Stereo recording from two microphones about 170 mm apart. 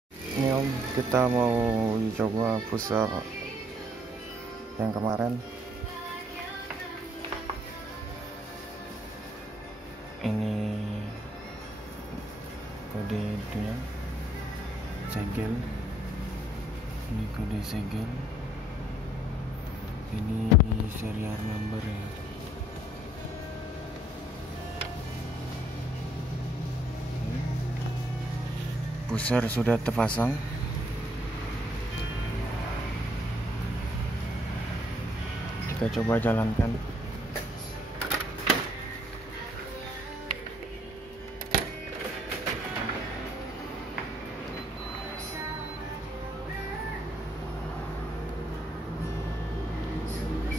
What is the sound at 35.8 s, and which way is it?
Speech, 10° left (ahead or behind).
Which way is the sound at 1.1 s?
10° right (ahead or behind).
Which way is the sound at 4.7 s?
20° right (ahead or behind).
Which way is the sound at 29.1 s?
10° left (ahead or behind).